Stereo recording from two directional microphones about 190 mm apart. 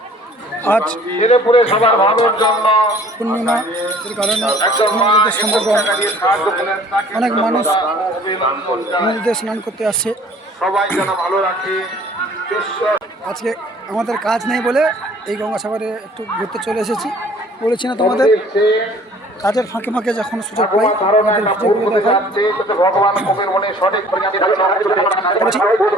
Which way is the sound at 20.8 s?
30° left (ahead or behind).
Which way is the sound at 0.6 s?
10° left (ahead or behind).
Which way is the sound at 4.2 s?
Centre (ahead or behind).